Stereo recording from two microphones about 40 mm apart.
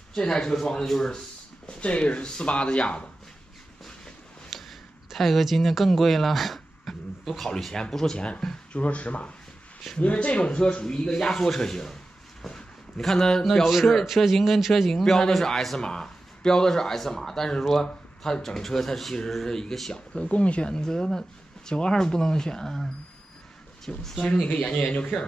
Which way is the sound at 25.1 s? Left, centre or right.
Centre.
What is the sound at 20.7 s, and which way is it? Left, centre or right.
Speech, centre.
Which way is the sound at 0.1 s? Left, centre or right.
Centre.